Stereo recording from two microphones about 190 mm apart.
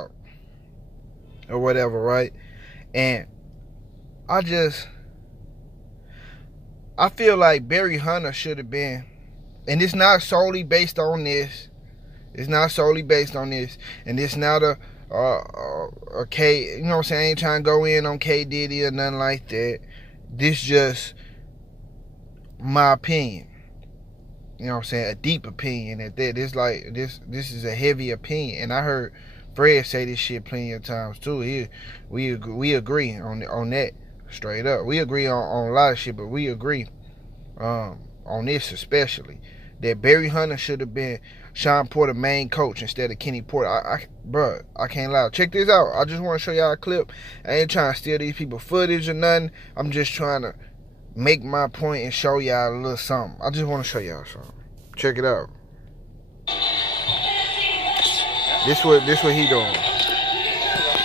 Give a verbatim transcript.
or whatever, right? And I just, I feel like Barry Hunter should have been, and it's not solely based on this. It's not solely based on this, and it's not a, a, a, a K, you know what I'm saying? I ain't trying to go in on K Diddy or nothing like that. This just my opinion. You know what I'm saying? A deep opinion at that. This like this this is a heavy opinion. And I heard Fred say this shit plenty of times too. He we we agree on on that straight up. We agree on, on a lot of shit, but we agree um, on this especially. That Barry Hunter should have been Sean Porter main coach instead of Kenny Porter. I, I bruh, I can't lie. Check this out. I just want to show y'all a clip. I ain't trying to steal these people footage or nothing. I'm just trying to make my point and show y'all a little something. I just want to show y'all something. Check it out. This what this what he doing.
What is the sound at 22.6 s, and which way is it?
Speech, 5° left (ahead or behind).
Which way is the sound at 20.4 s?
5° left (ahead or behind).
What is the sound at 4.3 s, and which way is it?
Speech, centre (ahead or behind).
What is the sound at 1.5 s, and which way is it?
Speech, centre (ahead or behind).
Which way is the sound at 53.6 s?
20° left (ahead or behind).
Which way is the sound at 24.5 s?
Centre (ahead or behind).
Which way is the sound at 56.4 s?
20° left (ahead or behind).